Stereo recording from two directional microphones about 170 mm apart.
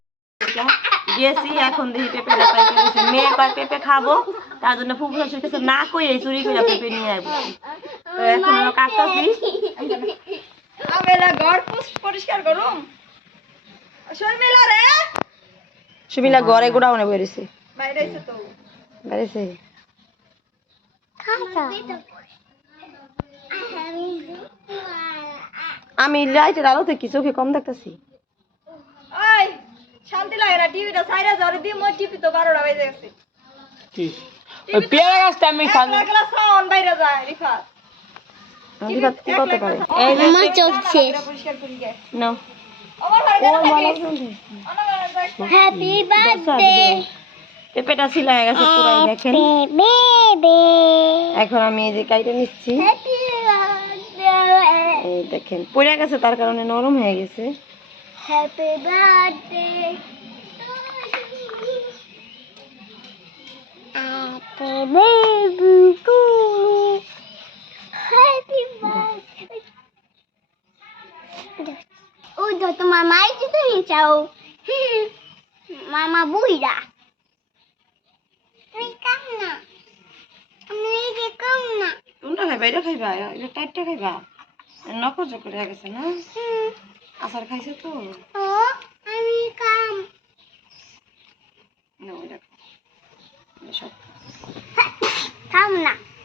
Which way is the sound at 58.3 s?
90° right.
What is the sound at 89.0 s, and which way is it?
Child singing, 25° right (ahead or behind).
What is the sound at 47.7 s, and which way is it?
Speech, 5° left (ahead or behind).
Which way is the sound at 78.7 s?
20° right (ahead or behind).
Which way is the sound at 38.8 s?
5° left (ahead or behind).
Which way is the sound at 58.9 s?
75° right (ahead or behind).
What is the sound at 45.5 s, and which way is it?
Child singing, 75° right (ahead or behind).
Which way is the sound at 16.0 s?
5° right (ahead or behind).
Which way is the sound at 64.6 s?
30° left (ahead or behind).